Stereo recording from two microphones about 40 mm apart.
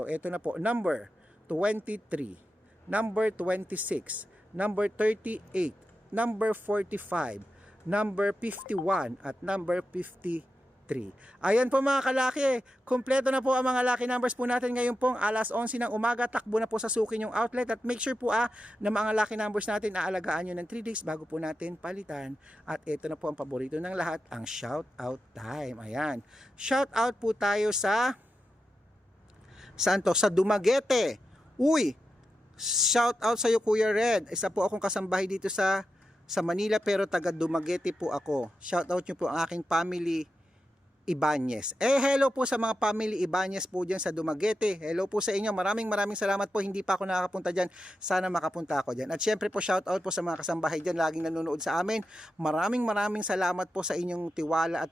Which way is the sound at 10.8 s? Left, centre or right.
Right.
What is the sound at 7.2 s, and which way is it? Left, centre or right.
Speech, right.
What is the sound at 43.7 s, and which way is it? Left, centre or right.
A man's voice, right.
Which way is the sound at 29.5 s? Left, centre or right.
Centre.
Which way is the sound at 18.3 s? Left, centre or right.
Right.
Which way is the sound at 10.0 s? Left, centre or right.
Right.